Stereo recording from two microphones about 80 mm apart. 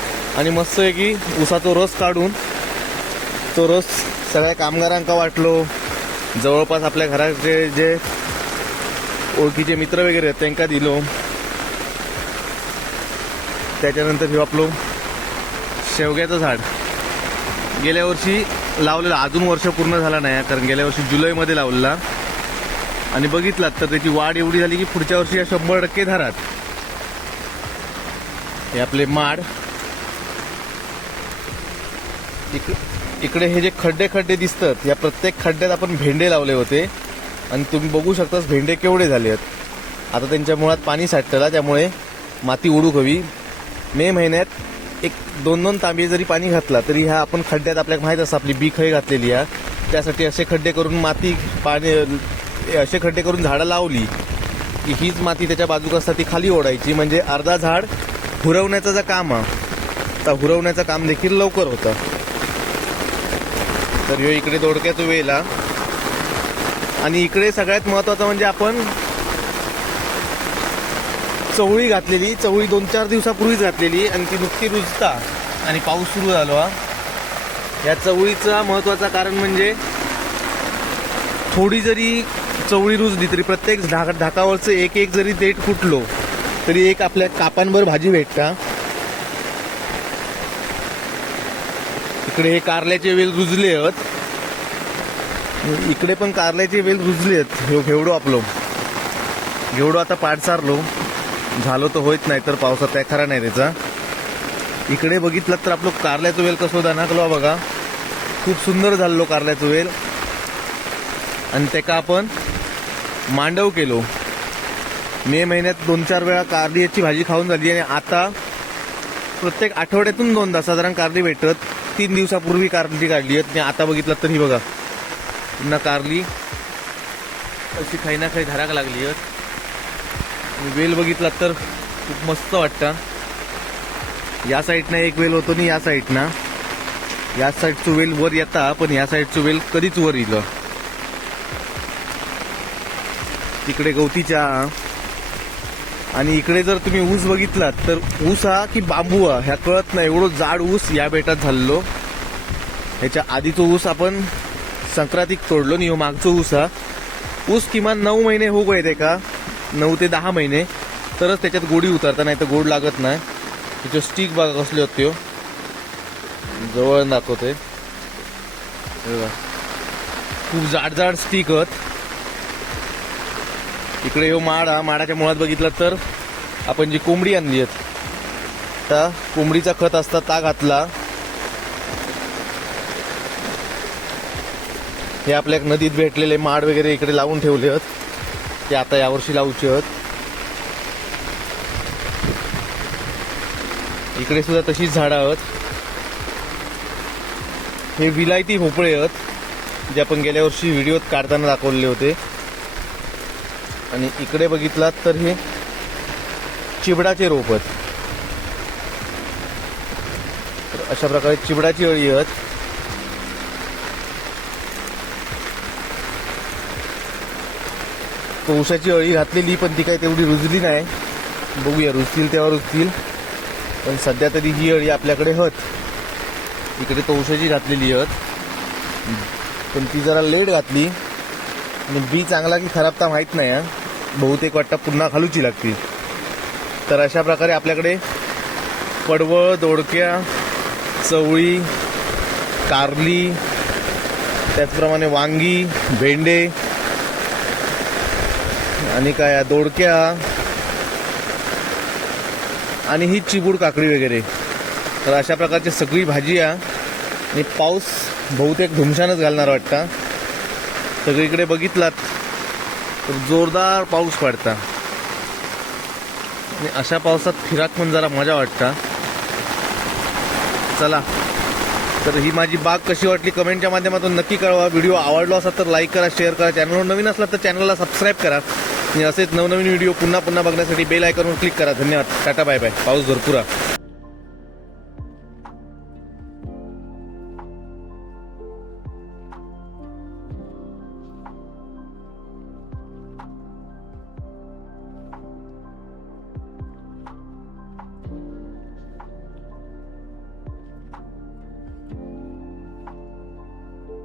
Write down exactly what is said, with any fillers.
आणि मस्त आहे की ऊसाचा रस काढून तो रस सगळ्या कामगारांका वाटलो. जवळपास आपल्या घराचे जे ओळखीचे मित्र वगैरे आहेत त्यांना दिलो. त्याच्यानंतर हे आपलं शेवग्याचं झाड गेल्या वर्षी लावलेलं, अजून वर्ष पूर्ण झाला नाही कारण गेल्या वर्षी जुलैमध्ये लावलेला. आणि बघितलात तर त्याची वाढ एवढी झाली की पुढच्या वर्षी या शंभर टक्के धारात. हे आपले माड, इकडे हे जे खड्डे खड्डे दिसतात या प्रत्येक खड्ड्यात आपण भेंडे लावले होते आणि तुम्ही बघू शकता भेंडे केवढे झाले आहेत. आता त्यांच्या मुळात पाणी साठलं त्यामुळे माती उडूक हवी. मे महिन्यात एक दोन दोन तांबे जरी पाणी घातला तरी ह्या आपण खड्ड्यात आपल्याला माहीत असतं आपली बी खय घातलेली आहे त्यासाठी असे खड्डे करून माती पाणी असे खड्डे करून झाडं लावली की हीच माती त्याच्या बाजूक असता ती खाली ओढायची. म्हणजे अर्धा झाड हुरवण्याचं जे काम आहे तर हुरवण्याचं काम देखील लवकर होतं. तर ह्यो इकडे दोडक्याचा वेला. आणि इकडे सगळ्यात महत्वाचं म्हणजे आपण चवळी घातलेली. चवळी दोन चार दिवसापूर्वीच घातलेली आणि ती नुकती रुजता आणि पाऊस सुरू झाला. या चवळीचा महत्वाचं कारण म्हणजे थोडी जरी चवळी रुजली तरी प्रत्येक ढाका ढाकावरचं एक एक जरी देठ फुटलो तरी एक आपल्या कापांभर भाजी भेटता. इकडे हे कारल्याचे वेल रुजले आहेत, इकडे पण कारल्याचे वेल रुजले आहेत. घेवडो आपलो घेवडो आता पाठ सारलो झालो तर होत नाही तर पावसात काय खरा नाही त्याचा. इकडे बघितलं तर आपलं कारल्याचं वेल कसं दानाकलो बघा, खूप सुंदर झालो कारल्याचं वेल. आणि त्याका आपण मांडव केलो. मे महिन्यात दोन चार वेळा कारल्याची भाजी खाऊन झाली आणि आता प्रत्येक आठवड्यातून दोनदा साधारण कारली भेटत. तीन दिवसापूर्वी कारली काढली आहेत आणि आता बघितलं तरी बघा पुन्हा कारली अशी काही ना काही धराक लागली आहेत. वेल बघितला तर खूप मस्त वाटतं. या साईडनं एक वेल होतो आणि या साईडनं या साईडचं वेल वर येता पण या साईडचं वेल कधीच वर येईल. तिकडे गवतीच्या आणि इकडे जर तुम्ही ऊस बघितलात तर ऊस हा की बांबू हा ह्या कळत नाही एवढं जाड ऊस या बेटात झालेलो. ह्याच्या आधीचा ऊस आपण संक्रांतीक तोडलो आणि मागचा ऊस हा ऊस किमान नऊ महिने होऊ येते का नऊ ते दहा महिने तरच त्याच्यात गोडी उतरता नाही तर गोड लागत नाही. त्याचे स्टिक बघा कसले होते जवळ दाखवते. खूप जाड जाड स्टिक आहेत. इकडे यो माडा माडाच्या मुळात बघितलं तर आपण जी कोंबडी आणली आहेत त्या कोंबडीचा खत असता ता घातला. हे आपल्या नदीत भेटलेले माड वगैरे इकडे लावून ठेवले आहेत, ते आता यावर्षी लावूचे आहेत. इकडे सुद्धा तशीच झाडं आहेत. हे विलायती भोपळे आहेत जे आपण गेल्या वर्षी व्हिडिओत काढताना दाखवलेले होते. आणि इकडे बघितलात तर हे चिबडाचे रोप आहेत. तर अशा प्रकारे चिबडाची अळी आहेत. ऊसाची अळी घातलेली पण ती काही तेवढी रुजली नाही. बघूया रुजतील तेव्हा रुजतील, पण सध्या तरी ही अळी आपल्याकडे हत. इकडे तवशाची घातलेली आहेत पण ती जरा लेट घातली आणि बी चांगला की खराब तर माहीत नाही. बहुतेक वाटतं पुन्हा घालूची लागतील. तर अशा प्रकारे आपल्याकडे पडवळ, दोडक्या, चवळी, कारली, त्याचप्रमाणे वांगी, भेंडे आणि काय दोडक्या आणि ही चिबूड काकडी वगैरे, तर अशा प्रकारची सगळी भाजी आहे. आणि पाऊस बहुतेक धुमशानच घालणार वाटतं. सगळीकडे बघितलात तर जोरदार पाऊस पडता आणि अशा पावसात फिराक पण जरा मजा वाटता. चला, तर ही माझी बाग कशी वाटली कमेंटच्या माध्यमातून नक्की कळवा. व्हिडिओ आवडला असेल तर लाईक करा, शेअर करा. चॅनलवर नवीन असला तर चॅनलला सबस्क्राईब करा आणि असेच नवनवीन व्हिडिओ पुन्हा पुन्हा बघण्यासाठी बेल आयकॉनवर क्लिक करा. धन्यवाद. Tata bye bye. पाऊस भरपूर आहे.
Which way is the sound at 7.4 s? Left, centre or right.
Left.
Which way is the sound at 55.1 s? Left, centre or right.
Centre.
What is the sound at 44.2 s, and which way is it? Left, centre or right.
Speech, left.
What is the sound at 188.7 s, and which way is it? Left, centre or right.
Speech, centre.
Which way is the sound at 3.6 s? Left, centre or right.
Left.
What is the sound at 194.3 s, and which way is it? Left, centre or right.
Speech, centre.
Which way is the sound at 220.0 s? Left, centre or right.
Left.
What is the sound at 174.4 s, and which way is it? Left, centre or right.
Speech, left.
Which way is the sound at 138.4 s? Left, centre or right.
Centre.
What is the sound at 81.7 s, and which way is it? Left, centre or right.
Speech, centre.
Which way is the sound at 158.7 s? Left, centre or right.
Left.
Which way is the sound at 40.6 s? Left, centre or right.
Centre.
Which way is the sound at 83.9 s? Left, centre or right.
Centre.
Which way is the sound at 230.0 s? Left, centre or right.
Left.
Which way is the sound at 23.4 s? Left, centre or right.
Left.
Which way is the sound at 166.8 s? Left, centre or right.
Centre.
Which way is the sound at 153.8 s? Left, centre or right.
Left.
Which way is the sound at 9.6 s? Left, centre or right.
Left.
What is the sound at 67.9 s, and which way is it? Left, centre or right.
Speech, left.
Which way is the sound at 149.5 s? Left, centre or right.
Left.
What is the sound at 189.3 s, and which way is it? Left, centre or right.
Speech, centre.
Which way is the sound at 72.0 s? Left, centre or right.
Left.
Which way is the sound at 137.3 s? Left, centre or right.
Left.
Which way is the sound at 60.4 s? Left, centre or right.
Left.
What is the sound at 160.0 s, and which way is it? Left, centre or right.
Speech, centre.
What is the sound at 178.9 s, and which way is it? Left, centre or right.
Speech, centre.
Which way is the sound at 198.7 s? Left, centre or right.
Centre.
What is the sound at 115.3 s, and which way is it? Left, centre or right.
Speech, left.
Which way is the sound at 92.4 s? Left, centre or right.
Left.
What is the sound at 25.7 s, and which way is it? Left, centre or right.
Speech, centre.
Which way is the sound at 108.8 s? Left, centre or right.
Left.